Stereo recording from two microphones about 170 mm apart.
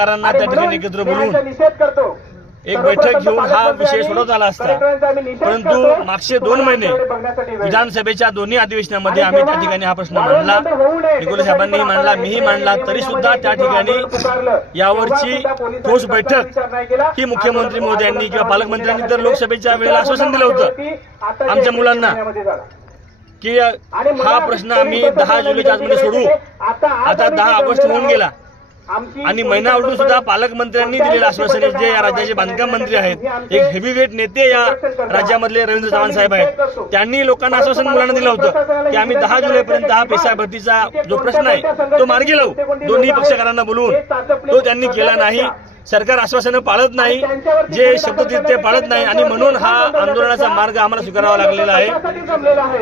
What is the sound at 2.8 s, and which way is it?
Speech, 40° right (ahead or behind).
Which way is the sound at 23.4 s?
40° right (ahead or behind).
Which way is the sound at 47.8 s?
15° right (ahead or behind).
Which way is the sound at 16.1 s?
35° right (ahead or behind).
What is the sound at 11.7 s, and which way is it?
Speech, 40° right (ahead or behind).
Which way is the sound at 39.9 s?
40° right (ahead or behind).